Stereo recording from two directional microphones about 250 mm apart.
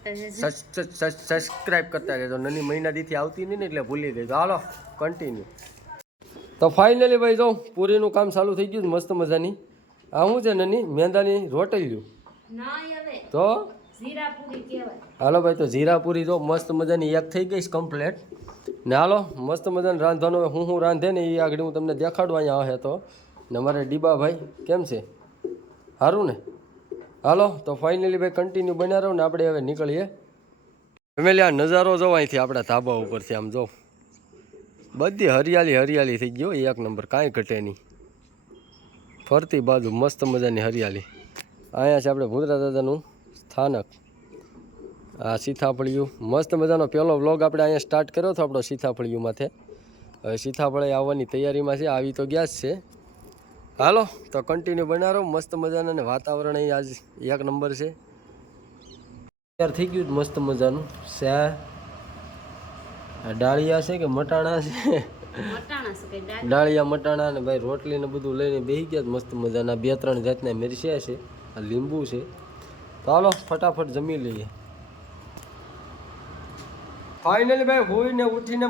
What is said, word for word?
Subscribe કરતા રહેજો. નાની મહિના દીથી આવતી નહીં ને એટલે ભૂલી ગઈ. હાલો કન્ટિન્યુ. તો ફાઇનલી ભાઈ જો પૂરીનું કામ ચાલુ થઈ ગયું મસ્ત મજાની. આ શું છે નાની મેંદાની રોટલીયું તો હાલો ભાઈ તો જીરા પૂરી જો મસ્ત મજાની એક થઈ ગઈ કમ્પ્લેટ ને. હાલો મસ્ત મજાને રાંધવાનો હું હું રાંધે ને એ આગળ હું તમને દેખાડું અહીંયા હે તો ને અમારે ડીબા ભાઈ કેમ છે સારું ને. હાલો તો ફાઇનલી ભાઈ કન્ટિન્યુ બન્યા રહો ને આપણે હવે નીકળીએ. ફેમિલી આ નજારો જો અહીંથી આપણા ધાબા ઉપરથી આમ જો બધી હરિયાળી હરિયાળી થઈ ગયો એક નંબર કાંઈ ઘટે નહીં. ફરતી બાજુ મસ્ત મજાની હરિયાળી. અહીંયા છે આપણે ભૂતરા દાદાનું સ્થાનક. આ સીતાફળિયું મસ્ત મજાનો પહેલો વ્લોગ આપણે અહીંયા સ્ટાર્ટ કર્યો હતો આપણો સીતાફળિયું માથે. હવે સીતાફળ આવવાની તૈયારીમાં છે આવી તો ગયા જ છે. હાલો તો કન્ટિન્યુ બનાવો મસ્ત મજાના ને વાતાવરણ અહીં આજ એક નંબર છે. તૈયાર થઈ ગયું મસ્ત મજાનું. શા ડાળિયા છે કે મટાણા છે ડાળિયા મટાણા ને ભાઈ રોટલી ને બધું લઈને બેસી ગયા મસ્ત મજાના. બે ત્રણ જાતના મિરચિયા છે આ લીંબુ છે. તો હાલો ફટાફટ જમી લઈએ. ફાઇનલી ભાઈ હોઈને ઉઠીને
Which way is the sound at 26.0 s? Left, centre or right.
Centre.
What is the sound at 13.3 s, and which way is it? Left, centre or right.
A man's voice, centre.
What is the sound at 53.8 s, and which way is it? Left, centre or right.
Speech, centre.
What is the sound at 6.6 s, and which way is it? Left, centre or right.
Speech, centre.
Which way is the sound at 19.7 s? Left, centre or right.
Centre.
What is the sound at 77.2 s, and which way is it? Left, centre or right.
A man's voice, centre.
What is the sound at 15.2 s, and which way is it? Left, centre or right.
A man's voice, centre.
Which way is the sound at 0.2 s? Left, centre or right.
Centre.